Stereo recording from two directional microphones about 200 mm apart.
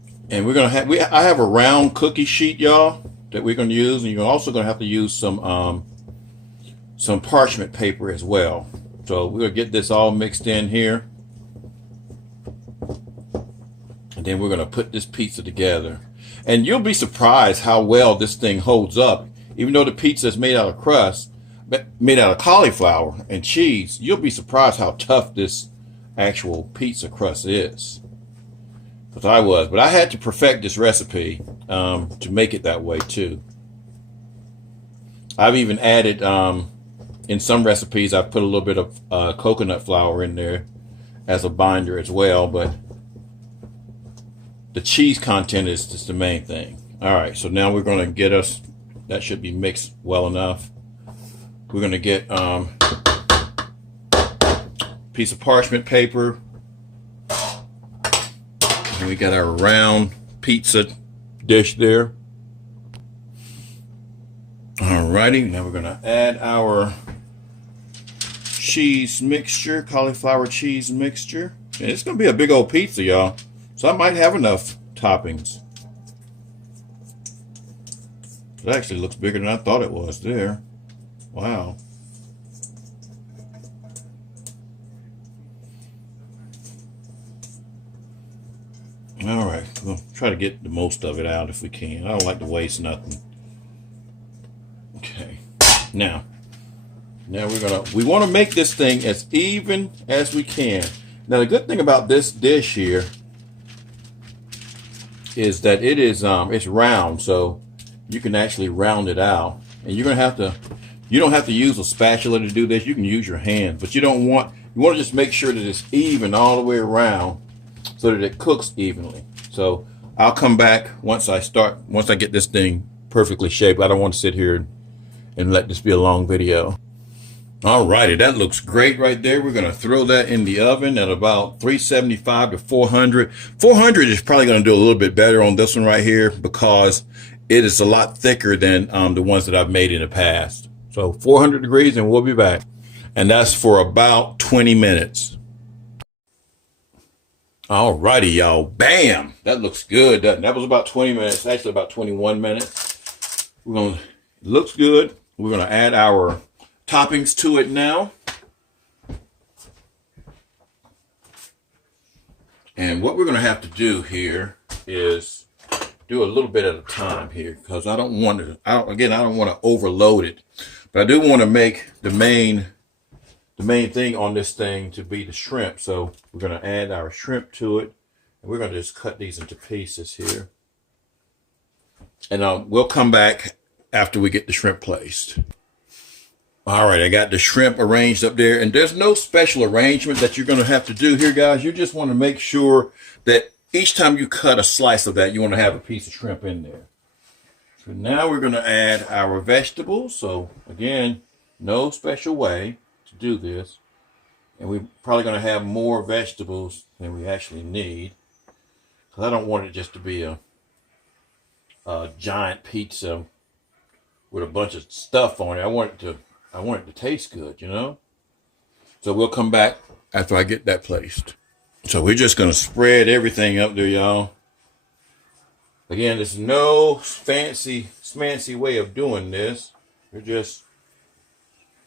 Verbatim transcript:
And we're gonna have we I have a round cookie sheet, y'all, that we're gonna use, and you're also gonna have to use some um some parchment paper as well. So we're gonna get this all mixed in here, and then we're gonna put this pizza together. And you'll be surprised how well this thing holds up. Even though the pizza is made out of crust, made out of cauliflower and cheese, you'll be surprised how tough this actual pizza crust is. Because I was, but I had to perfect this recipe um, to make it that way too. I've even added, um, in some recipes, I've put a little bit of uh, coconut flour in there as a binder as well, but the cheese content is just the main thing. All right, so now we're going to get us, that should be mixed well enough. We're going to get um, a piece of parchment paper. And we got our round pizza dish there. All righty, now we're going to add our cheese mixture, cauliflower cheese mixture. And it's going to be a big old pizza, y'all. So I might have enough toppings. It actually looks bigger than I thought it was there. Wow. All right, we'll try to get the most of it out if we can. I don't like to waste nothing. Okay, now, now we're gonna, we want to make this thing as even as we can. Now the good thing about this dish here is that it is um it's round, so you can actually round it out, and you're gonna have to you don't have to use a spatula to do this. You can use your hands, but you don't want you want to just make sure that it's even all the way around so that it cooks evenly. So I'll come back once I start once I get this thing perfectly shaped. I don't want to sit here and let this be a long video. All righty, that looks great right there. We're going to throw that in the oven at about three seventy-five to four hundred. four hundred is probably going to do a little bit better on this one right here because it is a lot thicker than um, the ones that I've made in the past. So four hundred degrees and we'll be back. And that's for about twenty minutes. All righty, y'all. Bam! That looks good. That, that was about twenty minutes, actually about twenty-one minutes. We're going to, it looks good. We're going to add our toppings to it now. And what we're going to have to do here is do a little bit at a time here, because I don't want to, I don't, again, I don't want to overload it, but I do want to make the main, the main thing on this thing to be the shrimp. So we're going to add our shrimp to it, and we're going to just cut these into pieces here. And uh, we'll come back after we get the shrimp placed. All right, I got the shrimp arranged up there, and there's no special arrangement that you're going to have to do here, guys. You just want to make sure that each time you cut a slice of that, you want to have a piece of shrimp in there. So now we're going to add our vegetables. So again, no special way to do this. And we're probably going to have more vegetables than we actually need, because I don't want it just to be a, a giant pizza with a bunch of stuff on it. I want it to I want it to taste good, you know? So we'll come back after I get that placed. So we're just going to spread everything up there, y'all. Again, there's no fancy, smancy way of doing this. We're just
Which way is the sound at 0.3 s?
30° left (ahead or behind).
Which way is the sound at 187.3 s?
65° left (ahead or behind).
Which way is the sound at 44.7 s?
30° left (ahead or behind).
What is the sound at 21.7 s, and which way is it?
Speech, 35° left (ahead or behind).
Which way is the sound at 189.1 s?
50° left (ahead or behind).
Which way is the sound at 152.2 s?
35° left (ahead or behind).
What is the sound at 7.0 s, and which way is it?
Speech, 25° left (ahead or behind).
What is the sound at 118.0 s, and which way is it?
Speech, 20° left (ahead or behind).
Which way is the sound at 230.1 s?
10° left (ahead or behind).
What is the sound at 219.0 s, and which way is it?
Speech, 25° left (ahead or behind).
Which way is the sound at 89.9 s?
35° left (ahead or behind).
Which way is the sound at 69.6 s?
35° left (ahead or behind).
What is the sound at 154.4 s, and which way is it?
Speech, 35° left (ahead or behind).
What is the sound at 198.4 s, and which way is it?
Speech, 65° left (ahead or behind).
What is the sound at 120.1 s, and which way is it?
Speech, 45° left (ahead or behind).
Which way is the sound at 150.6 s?
35° left (ahead or behind).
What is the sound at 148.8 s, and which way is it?
Speech, 70° left (ahead or behind).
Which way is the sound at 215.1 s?
20° left (ahead or behind).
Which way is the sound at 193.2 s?
65° left (ahead or behind).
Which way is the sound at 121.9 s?
60° left (ahead or behind).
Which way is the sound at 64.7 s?
45° left (ahead or behind).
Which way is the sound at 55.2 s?
35° left (ahead or behind).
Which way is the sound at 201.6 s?
20° left (ahead or behind).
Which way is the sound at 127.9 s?
45° left (ahead or behind).